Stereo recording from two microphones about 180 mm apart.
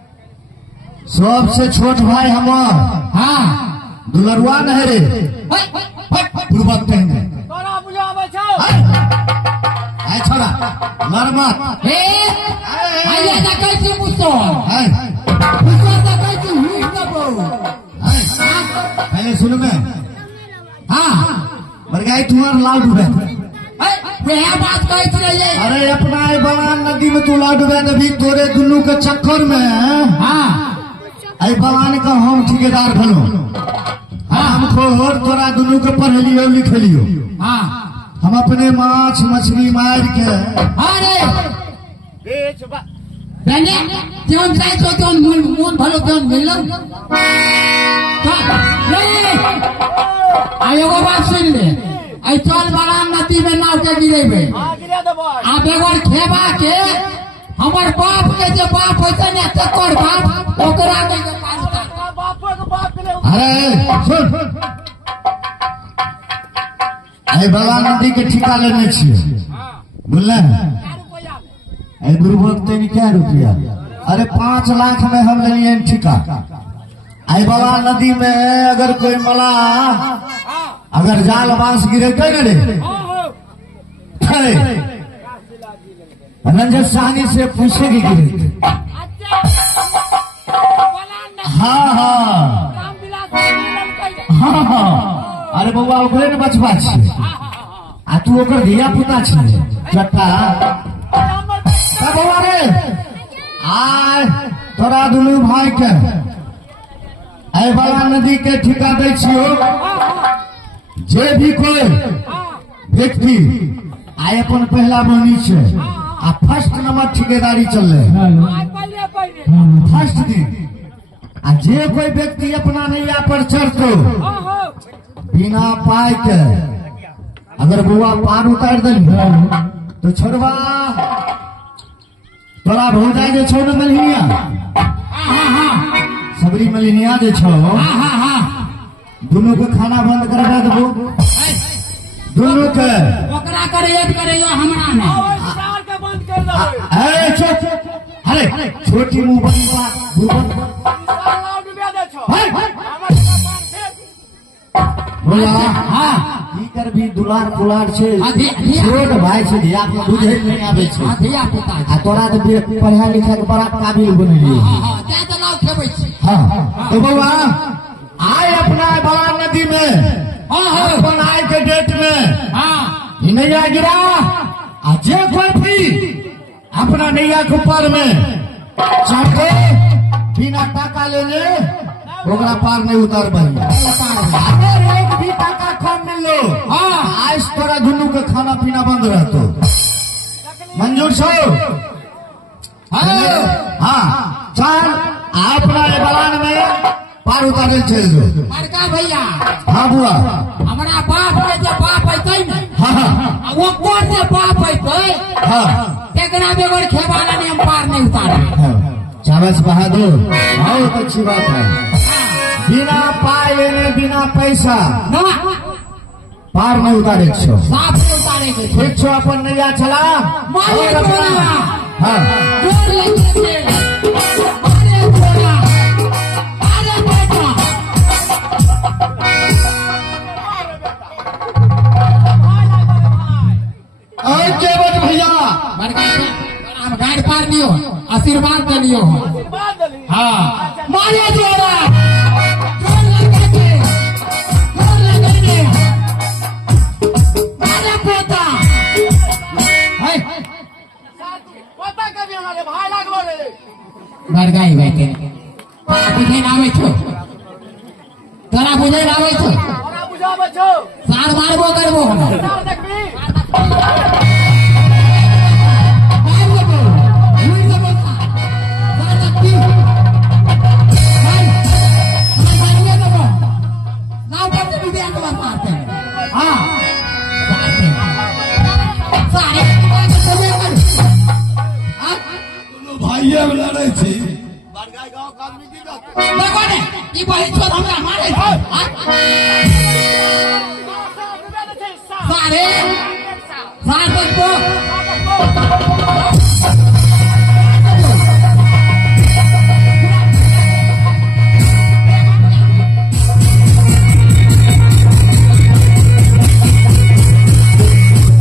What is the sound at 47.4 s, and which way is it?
Music, 15° right (ahead or behind).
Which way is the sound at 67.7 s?
20° right (ahead or behind).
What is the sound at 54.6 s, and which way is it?
A man's voice, 10° left (ahead or behind).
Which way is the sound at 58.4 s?
50° right (ahead or behind).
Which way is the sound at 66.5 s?
15° right (ahead or behind).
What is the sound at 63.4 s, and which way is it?
A man's voice, 50° right (ahead or behind).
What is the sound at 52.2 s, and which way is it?
A man's voice, 20° right (ahead or behind).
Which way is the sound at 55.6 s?
50° right (ahead or behind).